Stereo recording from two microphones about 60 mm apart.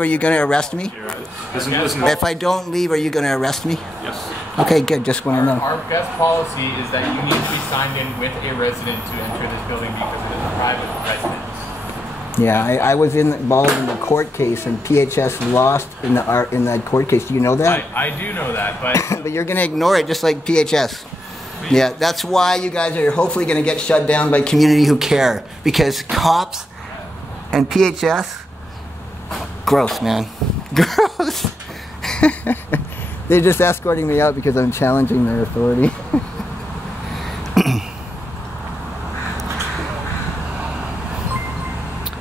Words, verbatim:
Are you going to arrest me? Listen, listen. If I don't leave, are you going to arrest me? Yes. Okay, good. Just want to know. Our guest policy is that you need to be signed in with a resident to enter this building because it is a private residence. Yeah, I, I was involved in the court case, and P H S lost in the in that court case. Do you know that? I, I do know that, but but you're going to ignore it, just like P H S. Yeah, that's why you guys are hopefully going to get shut down by community who care, because cops and P H S. Gross, man. Gross. They're just escorting me out because I'm challenging their authority.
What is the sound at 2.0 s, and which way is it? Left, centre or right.
Speech, centre.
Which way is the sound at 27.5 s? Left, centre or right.
Centre.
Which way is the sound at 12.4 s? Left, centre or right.
Left.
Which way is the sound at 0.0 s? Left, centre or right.
Left.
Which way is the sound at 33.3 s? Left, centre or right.
Left.